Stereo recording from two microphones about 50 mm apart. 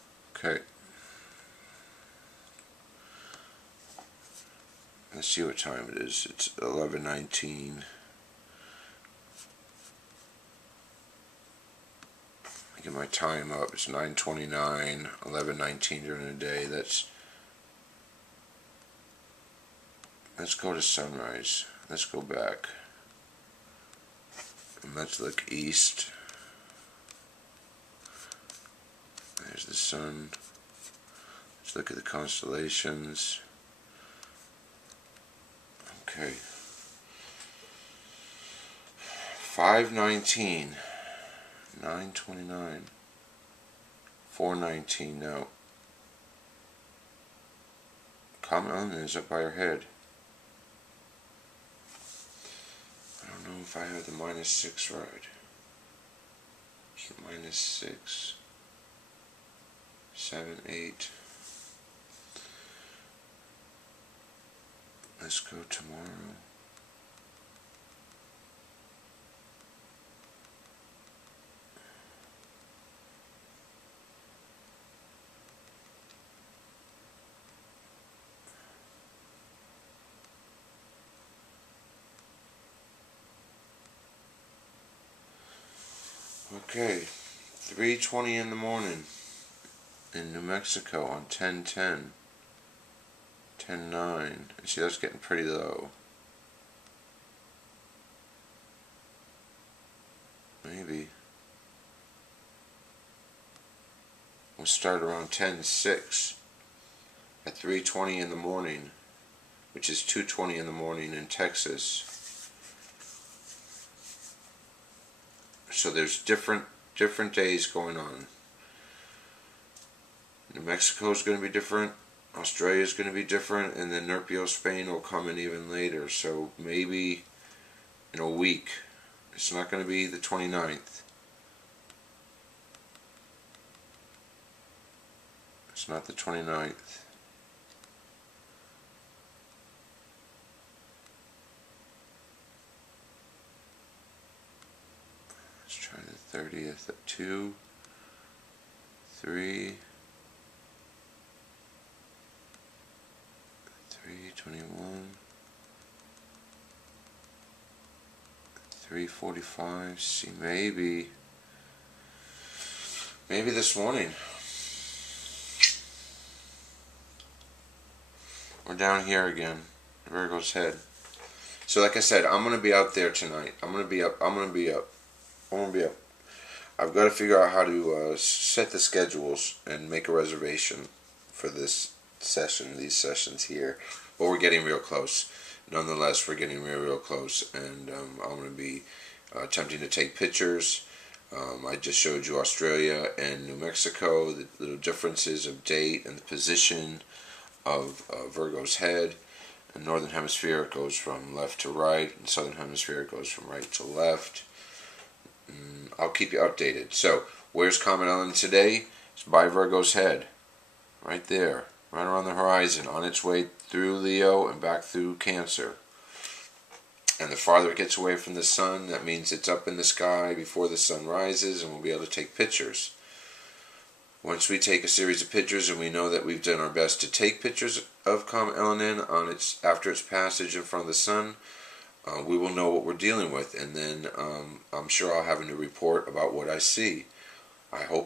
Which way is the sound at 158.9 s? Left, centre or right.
Centre.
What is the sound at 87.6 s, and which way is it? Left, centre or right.
Speech, centre.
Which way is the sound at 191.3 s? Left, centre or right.
Centre.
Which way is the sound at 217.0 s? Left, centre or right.
Centre.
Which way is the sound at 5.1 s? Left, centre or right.
Centre.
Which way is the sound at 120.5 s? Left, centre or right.
Centre.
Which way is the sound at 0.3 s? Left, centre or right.
Centre.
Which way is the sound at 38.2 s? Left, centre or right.
Centre.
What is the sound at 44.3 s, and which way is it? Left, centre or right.
Speech, centre.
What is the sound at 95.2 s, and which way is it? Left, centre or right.
Speech, centre.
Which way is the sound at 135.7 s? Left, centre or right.
Centre.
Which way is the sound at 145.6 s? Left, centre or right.
Centre.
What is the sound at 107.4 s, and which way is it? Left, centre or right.
Speech, centre.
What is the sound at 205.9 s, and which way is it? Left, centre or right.
Speech, centre.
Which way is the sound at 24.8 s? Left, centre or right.
Centre.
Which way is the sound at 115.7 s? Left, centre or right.
Centre.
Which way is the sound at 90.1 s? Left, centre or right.
Centre.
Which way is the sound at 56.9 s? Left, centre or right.
Centre.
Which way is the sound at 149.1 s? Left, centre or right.
Centre.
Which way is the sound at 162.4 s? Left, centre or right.
Centre.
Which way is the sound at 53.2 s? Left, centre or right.
Centre.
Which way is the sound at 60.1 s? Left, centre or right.
Centre.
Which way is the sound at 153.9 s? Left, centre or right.
Centre.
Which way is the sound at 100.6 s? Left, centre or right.
Centre.